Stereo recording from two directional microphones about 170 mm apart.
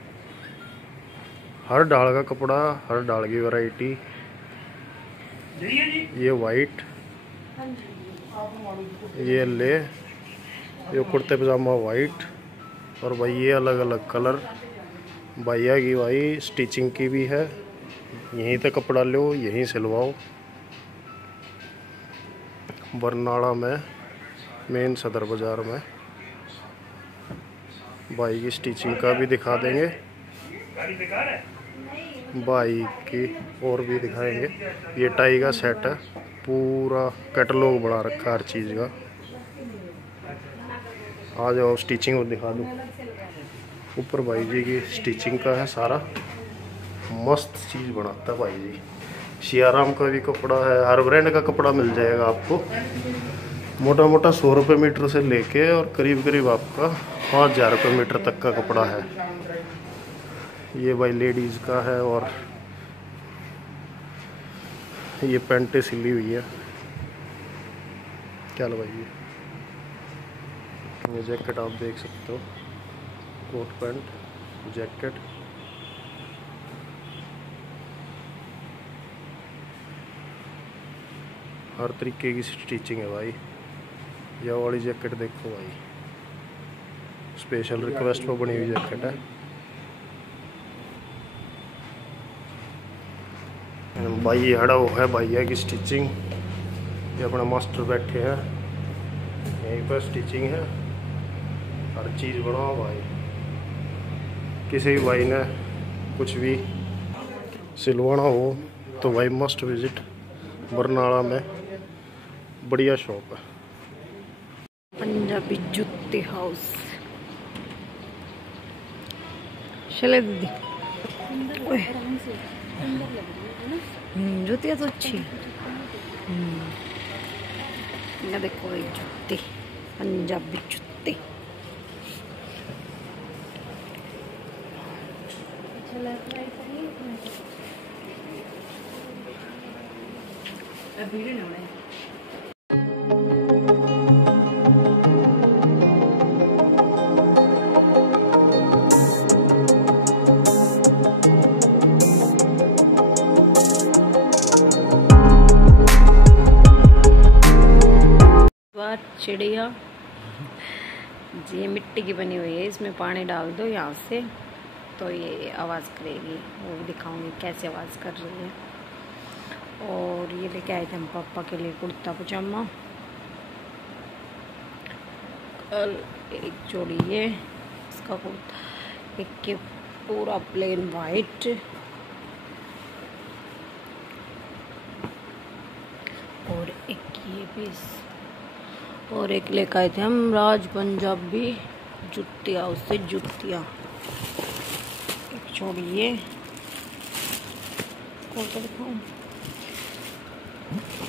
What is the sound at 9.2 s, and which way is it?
Speech, 5° right (ahead or behind).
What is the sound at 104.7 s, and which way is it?
Speech, 10° right (ahead or behind).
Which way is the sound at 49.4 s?
5° right (ahead or behind).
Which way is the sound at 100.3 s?
10° left (ahead or behind).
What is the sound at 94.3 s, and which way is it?
Speech, 5° left (ahead or behind).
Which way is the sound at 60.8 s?
5° right (ahead or behind).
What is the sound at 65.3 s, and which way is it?
Speech, 10° right (ahead or behind).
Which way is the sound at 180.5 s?
20° right (ahead or behind).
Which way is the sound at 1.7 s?
5° left (ahead or behind).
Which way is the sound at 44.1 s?
5° left (ahead or behind).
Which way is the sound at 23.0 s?
Centre (ahead or behind).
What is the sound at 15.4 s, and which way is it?
Speech, 5° right (ahead or behind).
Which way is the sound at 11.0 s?
Centre (ahead or behind).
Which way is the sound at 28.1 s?
Centre (ahead or behind).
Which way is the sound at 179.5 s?
10° right (ahead or behind).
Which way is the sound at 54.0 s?
10° left (ahead or behind).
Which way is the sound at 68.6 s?
5° left (ahead or behind).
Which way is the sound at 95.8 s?
20° right (ahead or behind).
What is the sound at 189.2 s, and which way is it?
Speech, 10° right (ahead or behind).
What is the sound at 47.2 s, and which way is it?
A man's voice, centre (ahead or behind).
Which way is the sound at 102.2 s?
10° left (ahead or behind).